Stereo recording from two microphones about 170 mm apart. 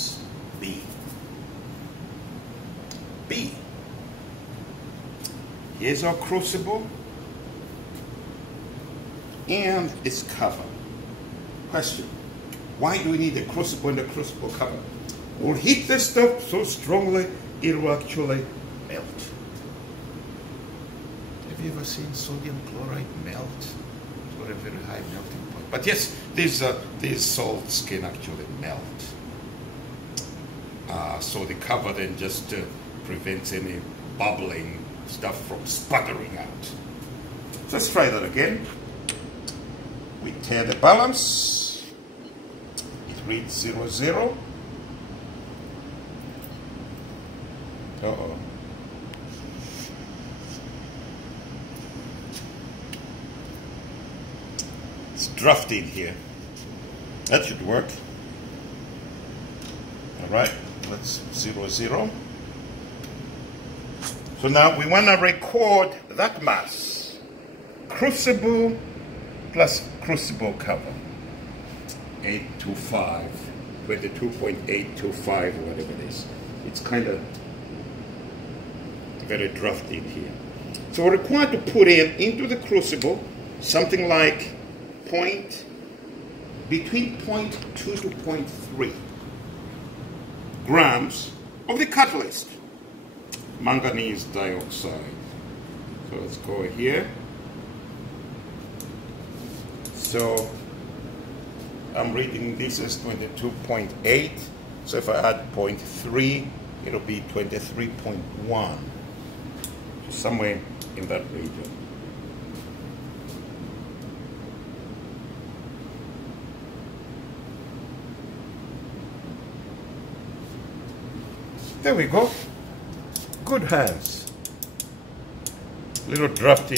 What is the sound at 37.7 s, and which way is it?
Speech, 15° left (ahead or behind).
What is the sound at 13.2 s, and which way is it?
Speech, 20° left (ahead or behind).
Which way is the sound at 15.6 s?
20° left (ahead or behind).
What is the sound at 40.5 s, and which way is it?
Speech, 30° left (ahead or behind).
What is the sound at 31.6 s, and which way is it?
Speech, centre (ahead or behind).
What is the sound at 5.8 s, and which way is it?
Speech, 10° left (ahead or behind).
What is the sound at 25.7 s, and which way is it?
Speech, 5° left (ahead or behind).